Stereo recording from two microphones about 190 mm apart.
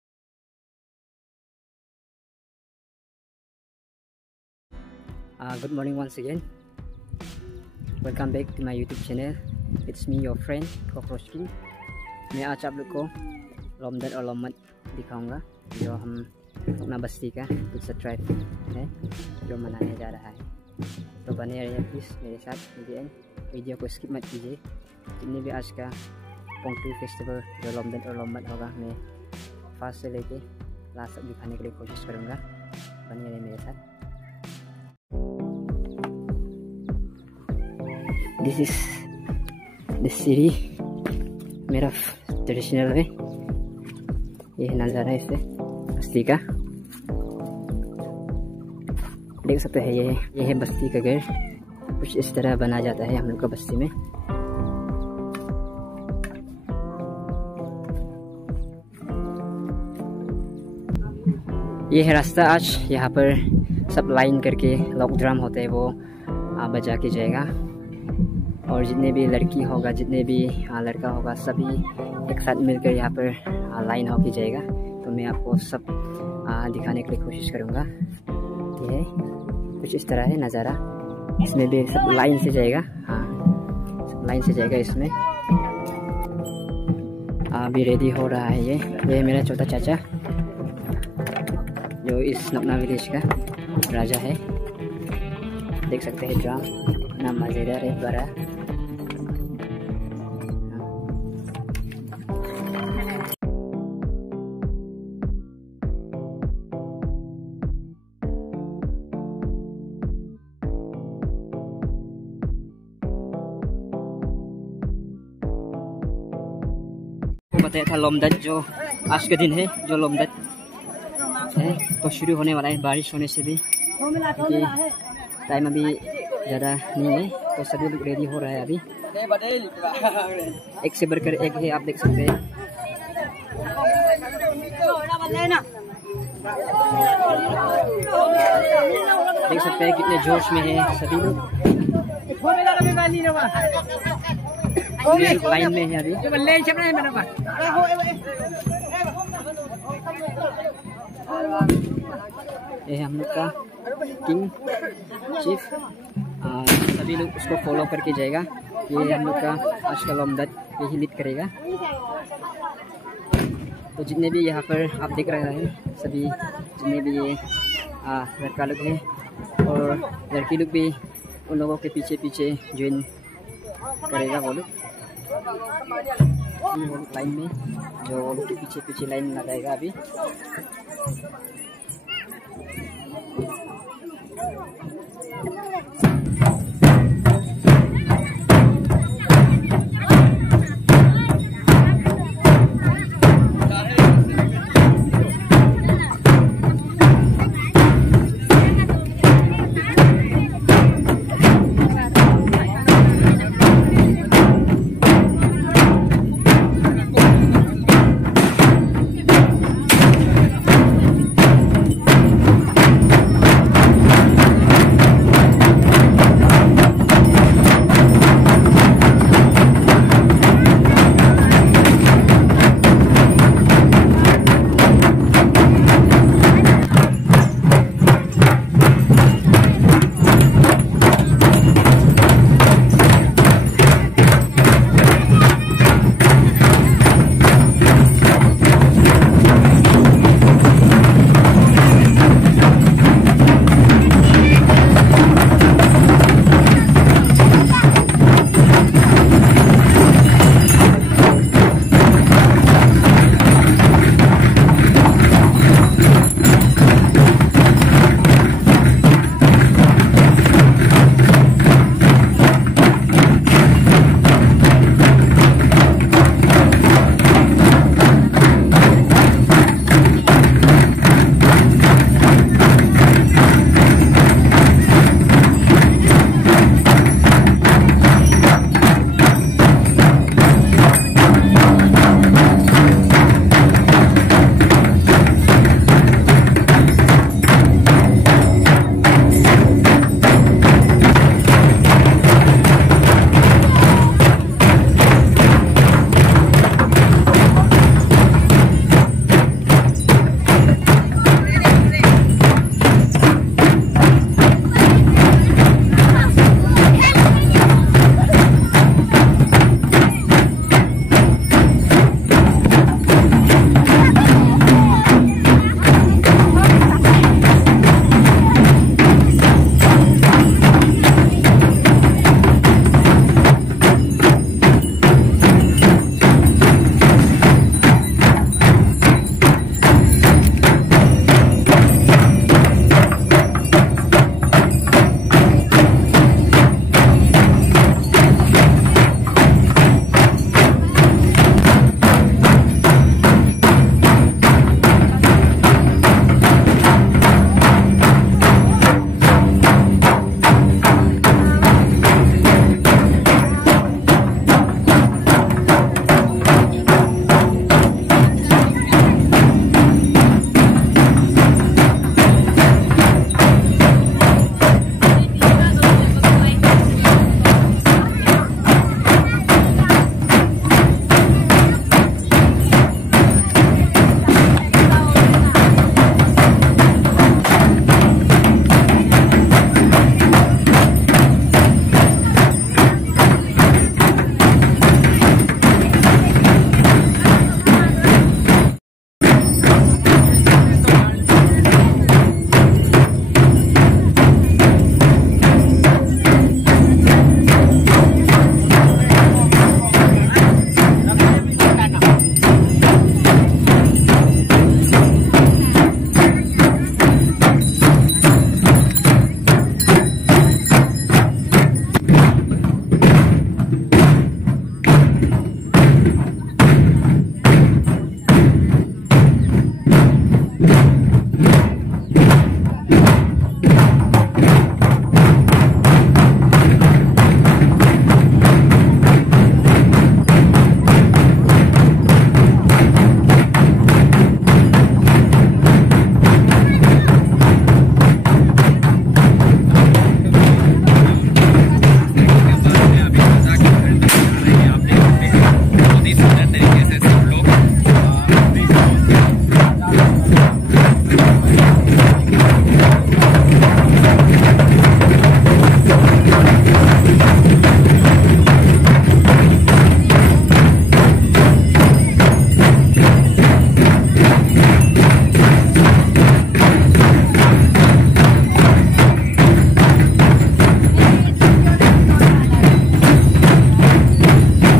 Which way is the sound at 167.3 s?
35° right (ahead or behind).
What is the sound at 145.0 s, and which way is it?
A man's voice, centre (ahead or behind).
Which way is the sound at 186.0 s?
Centre (ahead or behind).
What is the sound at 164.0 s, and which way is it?
Speech, centre (ahead or behind).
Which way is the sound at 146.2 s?
55° left (ahead or behind).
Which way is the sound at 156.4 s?
Centre (ahead or behind).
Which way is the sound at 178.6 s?
Centre (ahead or behind).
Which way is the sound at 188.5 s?
5° right (ahead or behind).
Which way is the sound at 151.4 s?
Centre (ahead or behind).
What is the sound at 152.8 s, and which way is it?
Speech, centre (ahead or behind).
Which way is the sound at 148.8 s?
30° right (ahead or behind).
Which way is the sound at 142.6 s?
25° left (ahead or behind).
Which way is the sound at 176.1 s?
5° left (ahead or behind).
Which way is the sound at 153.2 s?
10° left (ahead or behind).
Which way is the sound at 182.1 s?
50° left (ahead or behind).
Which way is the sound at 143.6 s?
55° left (ahead or behind).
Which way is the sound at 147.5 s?
25° right (ahead or behind).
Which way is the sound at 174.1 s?
Centre (ahead or behind).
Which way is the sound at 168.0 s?
Centre (ahead or behind).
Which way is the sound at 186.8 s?
15° right (ahead or behind).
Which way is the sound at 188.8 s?
25° right (ahead or behind).